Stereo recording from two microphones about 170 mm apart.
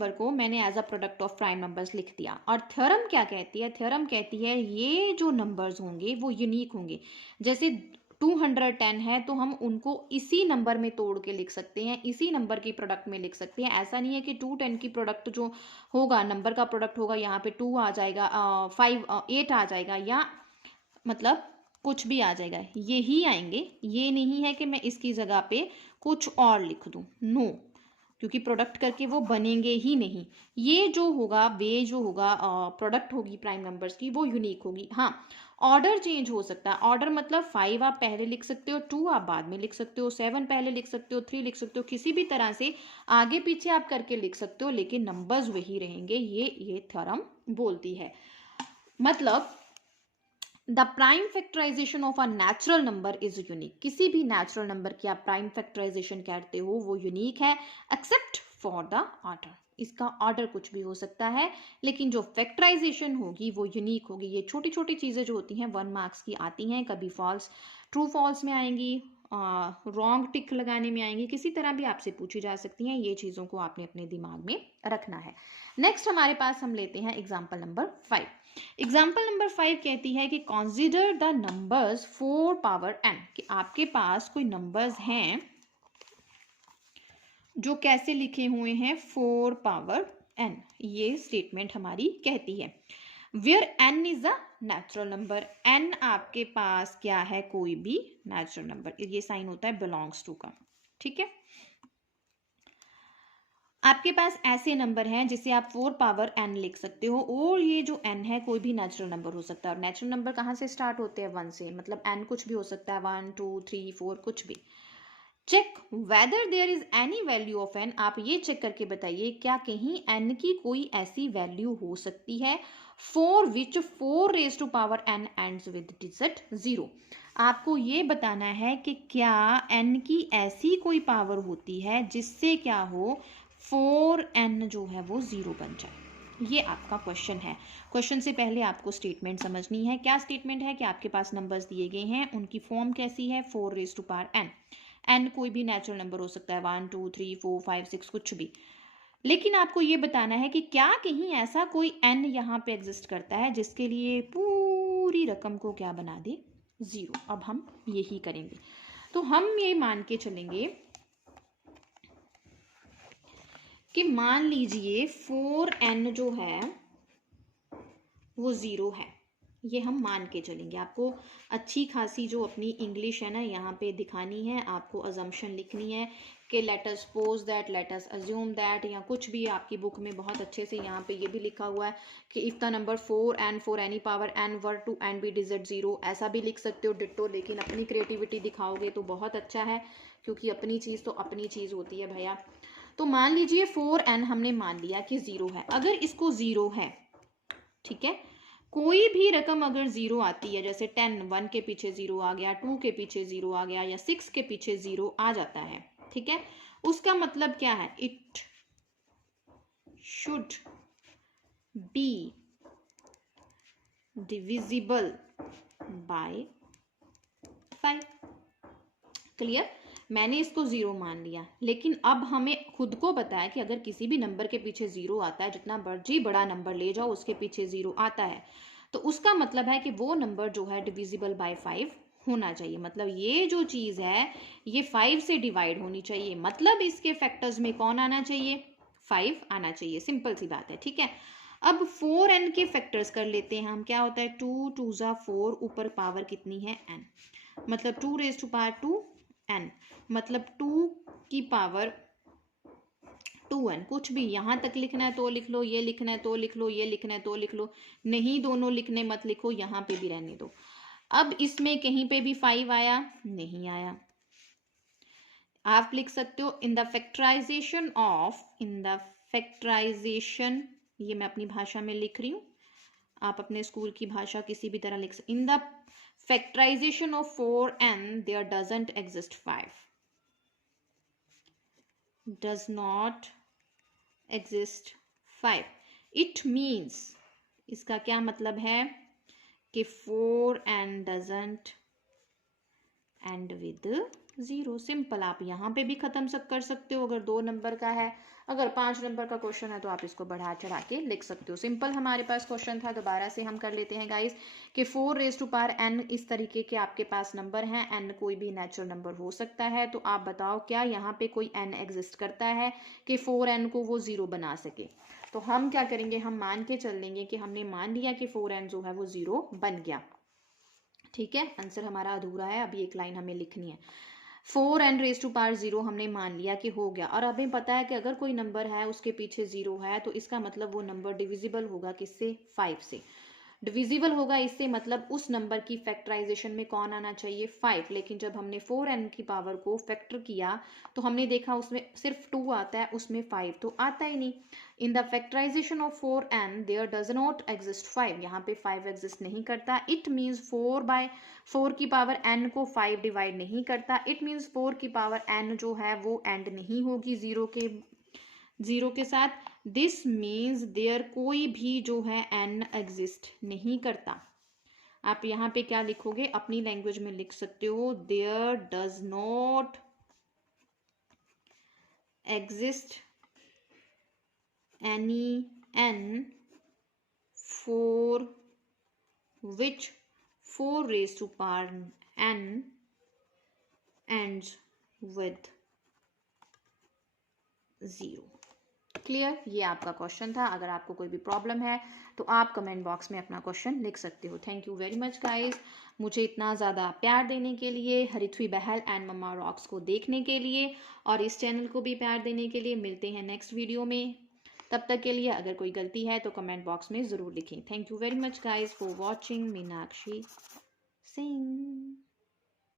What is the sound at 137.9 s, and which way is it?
A woman's voice, 40° right (ahead or behind).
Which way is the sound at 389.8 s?
20° right (ahead or behind).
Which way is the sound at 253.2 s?
40° right (ahead or behind).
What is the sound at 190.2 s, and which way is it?
A woman's voice, 20° right (ahead or behind).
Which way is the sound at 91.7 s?
35° right (ahead or behind).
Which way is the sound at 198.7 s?
40° right (ahead or behind).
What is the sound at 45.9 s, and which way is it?
A woman's voice, 30° right (ahead or behind).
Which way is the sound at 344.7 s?
25° right (ahead or behind).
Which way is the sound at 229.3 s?
30° right (ahead or behind).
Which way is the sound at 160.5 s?
35° right (ahead or behind).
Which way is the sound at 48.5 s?
35° right (ahead or behind).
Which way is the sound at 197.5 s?
35° right (ahead or behind).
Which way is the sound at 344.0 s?
25° right (ahead or behind).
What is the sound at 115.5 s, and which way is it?
A woman's voice, 30° right (ahead or behind).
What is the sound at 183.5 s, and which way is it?
A woman's voice, 25° right (ahead or behind).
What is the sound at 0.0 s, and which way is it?
A woman's voice, 35° right (ahead or behind).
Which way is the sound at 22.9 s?
35° right (ahead or behind).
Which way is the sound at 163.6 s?
35° right (ahead or behind).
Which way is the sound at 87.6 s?
45° right (ahead or behind).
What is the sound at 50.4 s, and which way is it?
A woman's voice, 25° right (ahead or behind).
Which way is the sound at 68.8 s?
35° right (ahead or behind).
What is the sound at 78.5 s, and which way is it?
Speech, 40° right (ahead or behind).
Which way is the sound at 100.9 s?
40° right (ahead or behind).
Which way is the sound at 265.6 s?
35° right (ahead or behind).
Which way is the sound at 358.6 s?
35° right (ahead or behind).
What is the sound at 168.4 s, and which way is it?
A woman's voice, 40° right (ahead or behind).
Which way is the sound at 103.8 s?
40° right (ahead or behind).